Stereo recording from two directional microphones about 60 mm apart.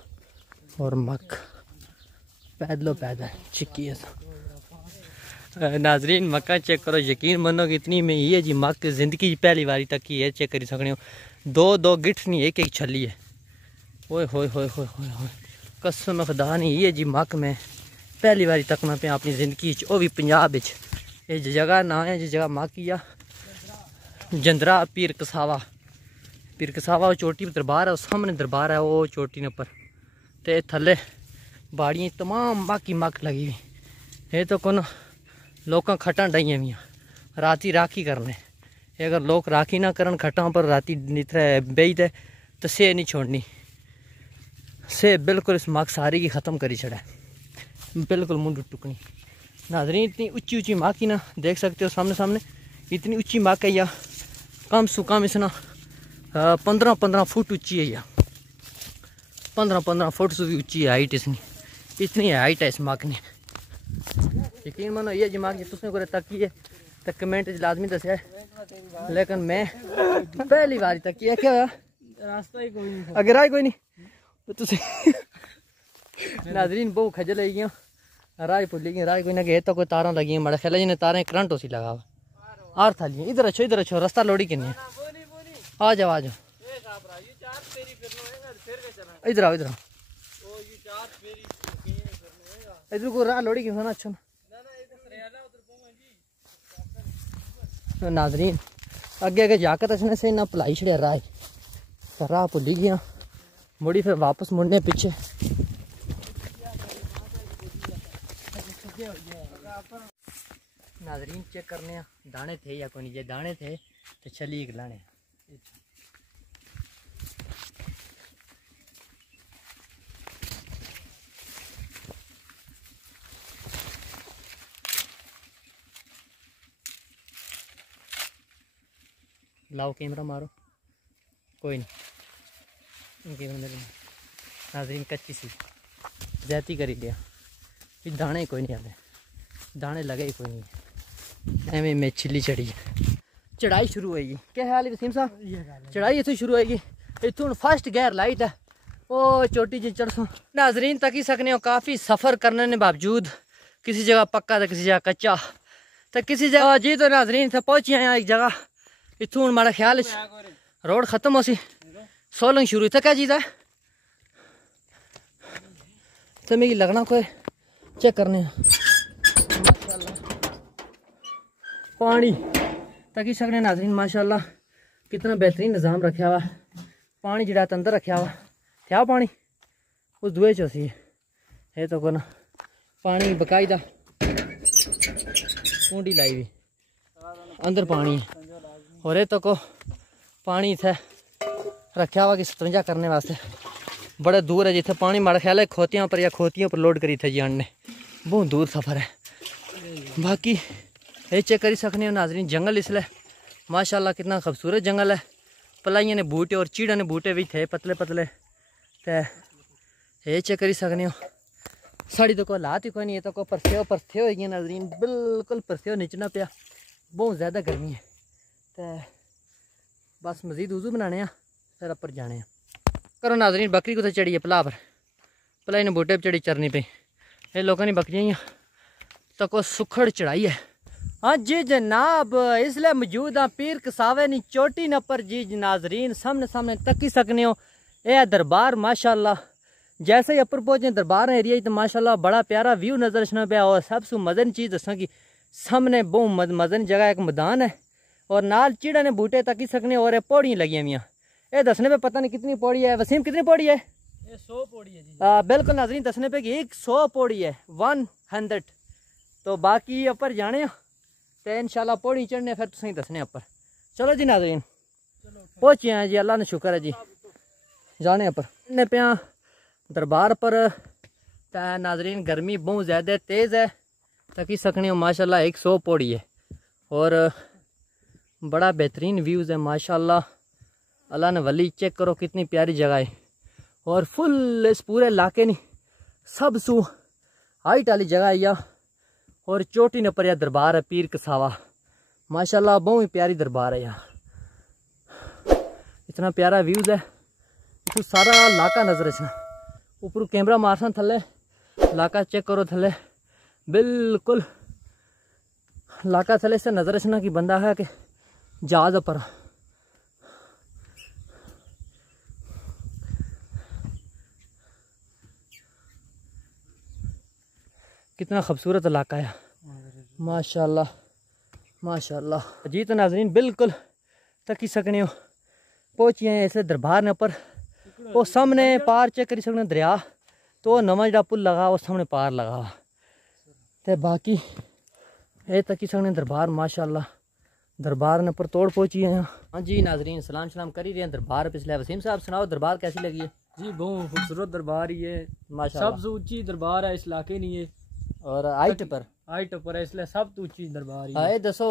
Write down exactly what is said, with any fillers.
और मक पैदलो पैदल चिक्की नाजरीन मक्का चेक करो, यकीन मनोगे इतनी में ही है जी मक जिंदगी पहली बारी तक ही है चेक करी सकने हो। दो दो गिट्स नहीं एक एक छली है। ओए होए होए होए होए कसम खुदा नहीं है जी मक में पहली बारी तक मैं पे अपनी जिंदगी वो भी पंजाब ये जगह ना है जिस जगह मक ही आ जंदरा पीर कसावा पीर कसावा वो चोटी पर दरबार है, उस सामने दरबार है वो चोटी ने उपर ते थले बाड़ियाँ तमाम मक ही मक लगी हुई। ये तो कोनो लोग खटा डाइया भी राती राखी करने, अगर लोग राखी ना करन खटा पर राती नितरे बेई दे तो से नहीं छोड़नी, से बिल्कुल इस मक सारी की ख़त्म करी छड़ा बिल्कुल मुंड टुकनी। नाजरीन इतनी ऊंची ऊंची मक ही ना देख सकते हो सामने सामने इतनी ऊंची मक है या कम से कम इसना पंद्रह पंद्रह फुट ऊंची है या पंद्रह पंद्रह फुट से भी ऊंची है हाइट इसनी, इतनी हाइट है इस मक ने। यकीन मानो ये जमा की तुसने को तक है तो कमेंट लाजमी दसिया, लेकिन मैं पहली बार तक किया क्या होया रास्ता ही कोई नहीं अगर आए कोई नहीं तो नाजरीन बहु खजल है गया राय भूल गई राय कोई ना गए तो कोई तारा लगी मड़ा खेला जिन्हें तारें करंट उसी लगा हुआ आर था लिए इधर अच्छो इधर अच्छो रास्ता लोड़ी के नहीं आ जाओ आ जाओ इधर आओ इधर आओ इधर को राह लोड़ी क्यों ना अच्छा ना नाजरीन अगे अगे जाकर अच्छे से ना भलाई छड़िया राह राह भुली गया मुड़ी फिर वापस मुड़ने पीछे। नाजरीन चेक करने दाने थे या कोई नहीं, जे दाने थे तो चली लाने लाओ कैमरा मारो कोई नहीं कैमरा नाजरीन कच्ची सी ज्यादा करी दिया फिर दाने कोई नहीं आते दाने लगे ही कोई नहीं एवं में छिली चढ़ी है चढ़ाई शुरू होएगी। क्या हाल है वसीम साहब चढ़ाई इतों शुरू होएगी इतों फर्स्ट गैर लाइट है ओ चोटी जी चढ़सो नाजरीन तक ही सकने हो। काफ़ी सफ़र करने के बावजूद किसी जगह पक्का तो किसी जगह कच्चा तो किसी जगह जी तो नाजरीन से पहुँची आए एक जगह इतों हूँ माड़ा ख्याल रोड खत्म हो सी सोलंग शुरू इतना क्या चीज़ है तो मिगी लगना कोई चेक करने पानी ताकि सकने नाजरीन माशाल्लाह कितना बेहतरीन निज़ाम रखा हुआ पानी जड़ा अंदर रखा हुआ क्या पानी उस दुए च असी ये तो करना पानी बकायदा कुंडी लाई भी अंदर पानी और ये तो को पानी इत्थे रखा हुआ कि सतरंजा करने वास्ते बड़े दूर है जिथे पानी माड़ा ख्याल है खोतियां पर या खोतियों पर लोड करी थे जी आने बहुत दूर सफ़र है। बाकी ये चेक करी सकने हो नाजरीन जंगल इसलिए माशाल्लाह कितना खूबसूरत जंगल है। पलाइयां ने बूटे और चीड़ा ने बूटे भी थे पतले पतले ते ये चेक करी सकने हो। साड़ी तो कोई हालात ही कोई नहीं है तो को परसेओ परसेओ हो गई नाजरीन बिल्कुल परसेओ निचना पिया बहुत ज़्यादा गर्मी है तो बस मजीद वज़ू बनाने फिर अपर जाने करो नाजरीन। बकरी कुछ चढ़ी है भला पर भलाई ने बूटे पर चढ़ी चरनी पई ये लोगों ने बकरियां तो को सुखड़ चढ़ाई है। हाँ जी जनाब इसलिए मौजूद हाँ पीर कसावे नी चोटी न पर जी नाजरीन सामने सामने तक ही सकने हो। यह दरबार माशाल्लाह जैसे ही अपर पहुंचे दरबार एरिया तो माशाल्लाह बड़ा प्यारा व्यू नजर छना पाया और सबसे मज़न चीज़ दसा कि सामने बहुत मज़न जगह एक मैदान है और नाल चिड़ा ने बूटे तक ही सकने और पौड़ियाँ लगी हुई ये दसने पे पता नहीं कितनी पौड़ी है। वसीम कितनी पौड़ी है? ये सौ पौड़ी है जी। आ, बिल्कुल नाजरीन दसने पे कि एक सौ पौड़ी है वन हंड्रेड तो बाकी ऊपर जाने तो इंशाल्लाह पौड़ी चढ़ने फिर तुम दसने ऊपर। चलो जी नाजरीन पहुँचे हैं जी अल्लाह ने शुक्र है जी जाने ऊपर ने पे दरबार पर नाजरीन गर्मी बहुत ज़्यादा तेज़ है तकी सकने हो माशाल्लाह एक सौ पौड़ी है और बड़ा बेहतरीन व्यूज़ है माशाल्लाह अल्लाह ने वली चेक करो कितनी प्यारी जगह है और फुल इस पूरे इलाके नहीं सब सू हाइट वाली जगह है या और चोटी ने पर यह दरबार है पीर कसावा माशाल्लाह बहुत ही प्यारी दरबार है यहाँ इतना प्यारा व्यूज़ है तो सारा इलाका नजर है ऊपर कैमरा मारना थले इलाका चेक करो थले बिल्कुल इलाका थले से नजर रचना की बंदा है कि जहाज पर कितना खूबसूरत इलाका है माशाल्लाह माशाल्लाह जी। तो नाजरीन बिल्कुल तकी सकने हो पहुँची हैं ऐसे दरबार ने पर वो सामने पार चेक करी सकने दरिया तो नवा जो पुल लगा वो सामने पार लगा तो बाकी ये तकी सकने दरबार माशाल्लाह दरबार ने पर तोड़ पहुँची है। हाँ जी नाजरीन सलाम सलाम करी रहे हैं दरबार पिछले। वसीम साहब सुनाओ दरबार कैसी लगी है? जी बहुत खूबसूरत दरबार ही है माशाल्लाह सबसे ऊंची दरबार है इस इलाके नहीं है और हाइट पर हाइट पर है इसलिए सब ऊंची दरबार है। दसो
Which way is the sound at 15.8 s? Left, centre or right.
Centre.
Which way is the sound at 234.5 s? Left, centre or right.
Centre.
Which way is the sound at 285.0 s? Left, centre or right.
Right.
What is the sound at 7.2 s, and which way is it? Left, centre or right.
A man's voice, left.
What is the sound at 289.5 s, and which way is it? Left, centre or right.
Speech, right.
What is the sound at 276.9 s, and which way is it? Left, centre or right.
Speech, centre.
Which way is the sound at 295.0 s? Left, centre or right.
Right.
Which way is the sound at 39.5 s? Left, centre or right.
Left.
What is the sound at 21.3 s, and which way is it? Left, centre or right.
Speech, left.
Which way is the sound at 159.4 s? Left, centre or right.
Centre.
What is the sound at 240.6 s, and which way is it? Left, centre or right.
Speech, right.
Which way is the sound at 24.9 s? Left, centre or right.
Centre.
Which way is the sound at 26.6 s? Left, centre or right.
Left.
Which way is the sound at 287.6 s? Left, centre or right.
Right.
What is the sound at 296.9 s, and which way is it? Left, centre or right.
Speech, right.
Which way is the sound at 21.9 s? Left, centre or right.
Centre.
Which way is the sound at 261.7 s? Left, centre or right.
Centre.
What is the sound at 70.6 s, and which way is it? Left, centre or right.
Speech, left.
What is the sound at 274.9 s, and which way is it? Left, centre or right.
Speech, centre.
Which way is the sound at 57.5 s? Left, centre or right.
Left.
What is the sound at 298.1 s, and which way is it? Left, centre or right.
Speech, centre.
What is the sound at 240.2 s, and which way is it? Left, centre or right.
Speech, right.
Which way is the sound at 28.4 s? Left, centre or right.
Right.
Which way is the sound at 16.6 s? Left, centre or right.
Left.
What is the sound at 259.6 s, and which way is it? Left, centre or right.
Speech, right.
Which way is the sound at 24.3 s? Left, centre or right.
Centre.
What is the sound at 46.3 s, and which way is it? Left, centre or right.
Speech, left.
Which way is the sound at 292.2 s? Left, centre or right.
Right.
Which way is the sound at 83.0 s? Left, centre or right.
Left.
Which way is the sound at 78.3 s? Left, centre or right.
Left.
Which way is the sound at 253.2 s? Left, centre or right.
Right.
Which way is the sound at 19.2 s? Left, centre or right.
Left.